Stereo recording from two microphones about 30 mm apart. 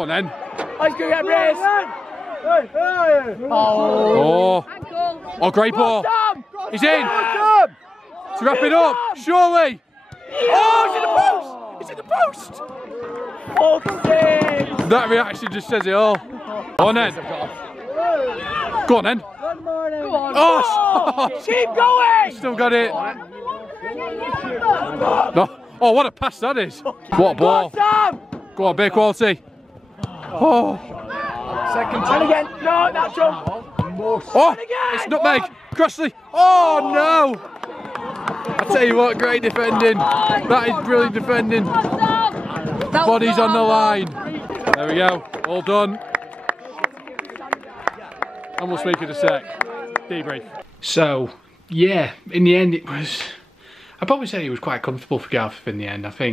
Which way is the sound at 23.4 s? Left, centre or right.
Left.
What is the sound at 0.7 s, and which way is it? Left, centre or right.
A man's voice, left.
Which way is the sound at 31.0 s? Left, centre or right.
Centre.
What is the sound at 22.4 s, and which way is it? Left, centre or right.
Speech, centre.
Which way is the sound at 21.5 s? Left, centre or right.
Left.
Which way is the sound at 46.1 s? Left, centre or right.
Right.